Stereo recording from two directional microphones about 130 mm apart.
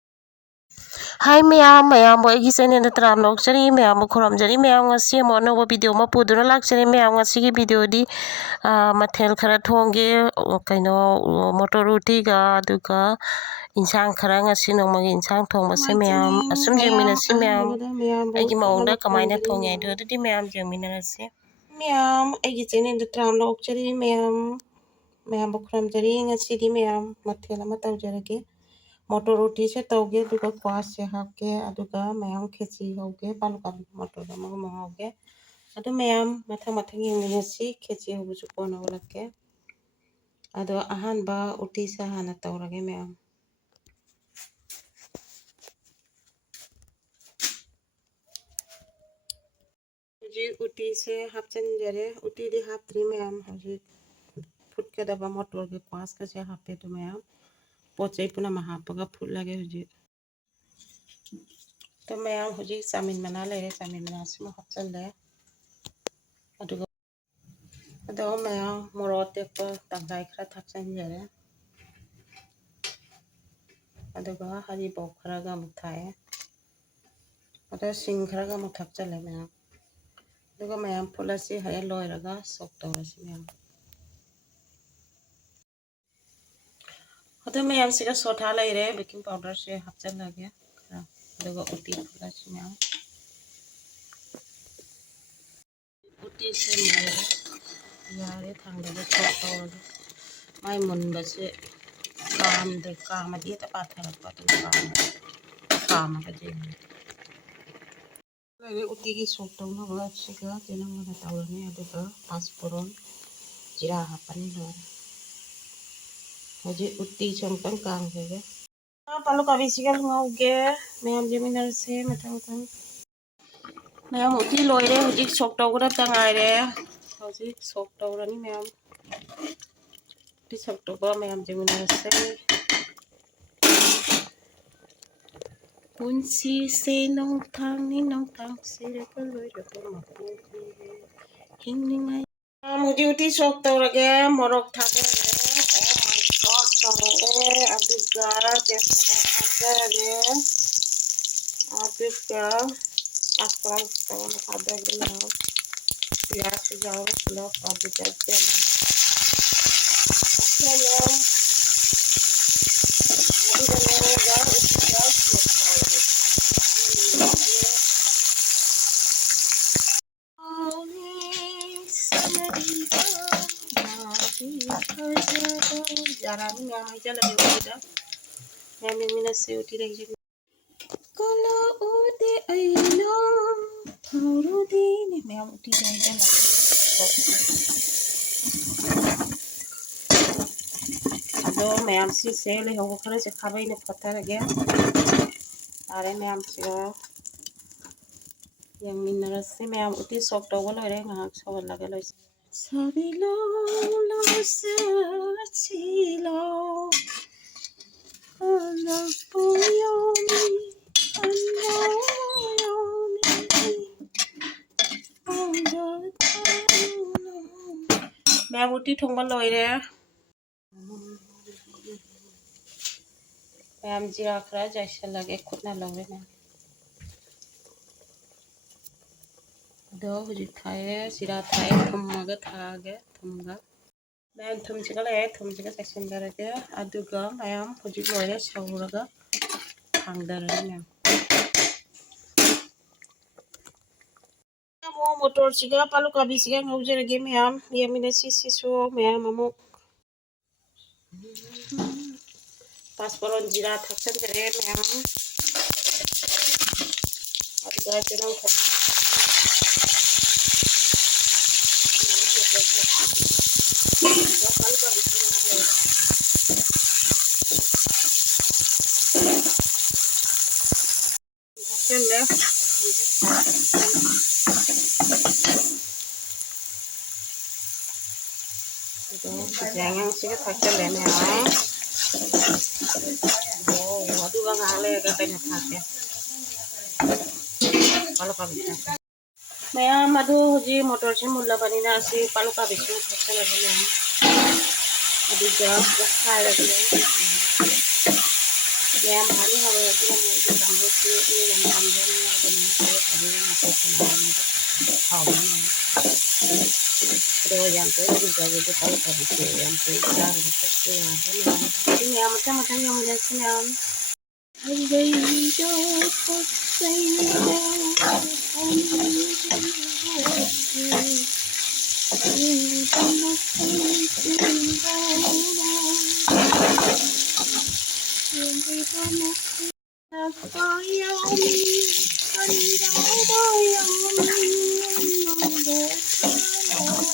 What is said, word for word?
Hi mayam mayam boy gi channel da tram nok chari mayam khoram jari mayam ngasi mo no video ma puduna lak chari mayam ngasi gi video di mathel khara thongge kaino motor uti ga duka insang khara ngasi no magi insang thong ma se mayam asum jemina se mayam agi maung da kamai na thong ai do di mayam jemina se mayam agi channel da tram nok chari mayam mayam khoram jari ngasi di mayam mathel ma taw jarage motor roti se tawge duka kwas se hapke aduga mayam kheci hoge balukan motor da mag hoge adu mayam mathang mathang yeng si kheci hobu su pona ulake adu ahan ba uti sa hana tawrage mayam ji uti se hapchan jare uti di haptri mayam haji phutke daba motor ke kwas ka se hape to mayam pochai puna mahapaga phut lage huji to mayam huji samin mana le samin mana se ma hapchan le aduga ado mayam morote ko tagai khra thakchan jare aduga hari bok khra ga muthae ado sing khra ga muthak chale mayam aduga mayam phulasi hay loiraga sok tawrasi mayam ado mayam siga sotha laire baking powder se hapchan lage aduga uti phulasi mayam uti se mere yare thangda sok tawrage mai mun ba se kam de kam di ta pathara pa tu kam kam ka je laire uti gi sok tawna ba siga tenang na tawrani aduga pasporon jira hapani lo haji uti chongtang kang ge palu kabi sigal ngauge mayam jeminar se mathang mathang mayam uti loire haji sok tawgra tangai re haji sok tawrani mayam uti sok tawba mayam jeminar se punsi se nong thang ni nong thang se re kal loi re ko ma pu hing ning ai muji uti sok tawrage morok thake aduga testa khadare aduga akral tawon khadare na pias jaw lo aduga tela tela aduga na ga utiga sokawre jarang yang aja lagi udah yang minus uti lagi કલાઓતે આયલા થારો દેને મેં આમ ઉઠી જાય ચાલો જો મેં આમ C સેલે હોવો કરે છે ખાવાઈને ફતારે ગયા અરે મેં આમ yang mineral sih મેં આમ ઉઠી સોફ્ટ ઓવલ રે હા સવલ લાગેલો છે સાબીલો લસચીલો અનપોયોમી મેં ઉઠી ઠોંગવા લઈ રે મેં આમ જીરા ખરા જૈસે લાગે ખુદ ના લવે મેં दो हुजी थाए सिरा थाए थमगा थागे थमगा मैं थमचिगा ले थमचिगा सेक्शनदार के अदुगा मैम हुजी लोरे सौरगा थांगदार मैम मो मोटर चिगा पालु काबी सिगा ngaujer ge मैम ये मिने सीसी सो मैम ममो पासपोरन जिरा थाक्सन रे मैम अदुगा जनो चले jangan sih kita celen ya oh waduh bang ale katanya pakai kalau kami मैं मधु जी मोटर से मुल्ला बनी ना से पालू का बिस्कुट खाते लगे हैं अभी जब रखा लगे हैं मैं हमारी हमारे जी हमारे गांव से ये गांव हम जाने वाले हैं तो अभी हम आपको सुनाएंगे हाँ तो यहाँ पे अभी जाके तो पालू का बिस्कुट यहाँ पे चार बच्चे यहाँ पे अभी मैं मतलब मतलब हम जैसे मैं हम गई जो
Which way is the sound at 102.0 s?
5° right (ahead or behind).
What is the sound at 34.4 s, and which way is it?
Speech, centre (ahead or behind).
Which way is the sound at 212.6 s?
5° right (ahead or behind).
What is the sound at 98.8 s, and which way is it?
Speech, 5° left (ahead or behind).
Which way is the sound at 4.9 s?
40° left (ahead or behind).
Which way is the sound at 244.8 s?
20° right (ahead or behind).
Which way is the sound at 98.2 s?
5° right (ahead or behind).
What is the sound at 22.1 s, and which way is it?
Speech, 5° left (ahead or behind).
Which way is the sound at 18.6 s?
40° left (ahead or behind).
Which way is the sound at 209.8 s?
5° right (ahead or behind).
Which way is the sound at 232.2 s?
5° right (ahead or behind).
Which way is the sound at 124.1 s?
25° right (ahead or behind).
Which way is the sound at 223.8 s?
15° right (ahead or behind).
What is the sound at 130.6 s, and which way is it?
Dishes, 20° right (ahead or behind).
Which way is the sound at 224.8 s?
15° right (ahead or behind).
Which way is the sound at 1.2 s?
55° left (ahead or behind).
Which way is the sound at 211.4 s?
20° right (ahead or behind).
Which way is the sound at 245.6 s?
15° right (ahead or behind).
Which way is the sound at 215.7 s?
5° right (ahead or behind).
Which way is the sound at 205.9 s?
Centre (ahead or behind).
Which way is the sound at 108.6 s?
15° right (ahead or behind).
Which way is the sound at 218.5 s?
Centre (ahead or behind).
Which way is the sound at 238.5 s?
Centre (ahead or behind).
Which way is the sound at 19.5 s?
30° left (ahead or behind).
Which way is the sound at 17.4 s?
35° left (ahead or behind).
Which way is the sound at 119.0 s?
5° right (ahead or behind).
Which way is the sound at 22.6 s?
Centre (ahead or behind).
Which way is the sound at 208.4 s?
Centre (ahead or behind).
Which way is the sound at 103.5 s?
25° right (ahead or behind).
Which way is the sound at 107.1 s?
10° right (ahead or behind).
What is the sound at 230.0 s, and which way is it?
Speech, 35° right (ahead or behind).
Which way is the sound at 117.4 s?
Centre (ahead or behind).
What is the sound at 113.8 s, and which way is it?
Speech, centre (ahead or behind).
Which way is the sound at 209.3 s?
5° right (ahead or behind).